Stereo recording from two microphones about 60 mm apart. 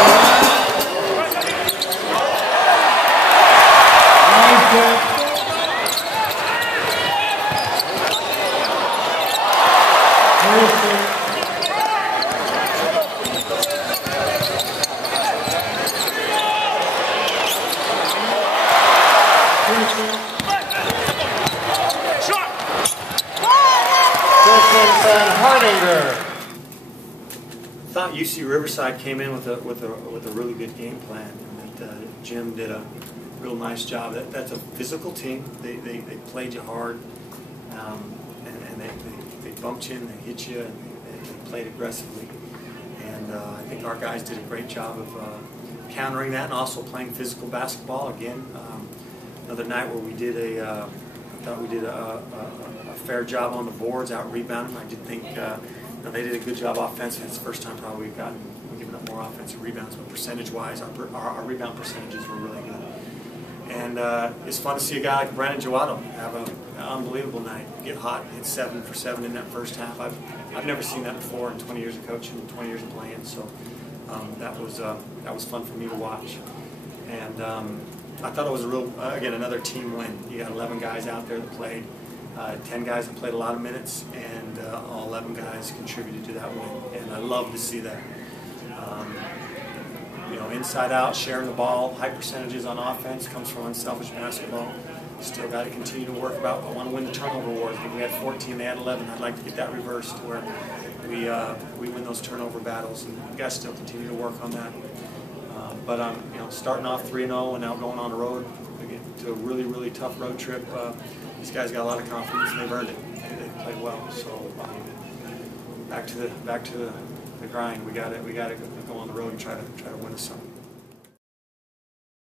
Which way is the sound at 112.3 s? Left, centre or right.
Right.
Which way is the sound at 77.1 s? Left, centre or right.
Centre.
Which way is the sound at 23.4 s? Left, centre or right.
Left.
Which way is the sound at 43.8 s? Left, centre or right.
Centre.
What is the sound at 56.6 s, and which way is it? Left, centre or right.
Speech, centre.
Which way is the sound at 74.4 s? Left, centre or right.
Centre.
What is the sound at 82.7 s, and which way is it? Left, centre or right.
Speech, centre.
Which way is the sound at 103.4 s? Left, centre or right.
Centre.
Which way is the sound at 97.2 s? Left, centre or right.
Right.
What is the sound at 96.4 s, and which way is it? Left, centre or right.
Speech, centre.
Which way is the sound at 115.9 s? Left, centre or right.
Centre.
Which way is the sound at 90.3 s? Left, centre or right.
Centre.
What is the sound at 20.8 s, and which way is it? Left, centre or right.
Basketball bounce, centre.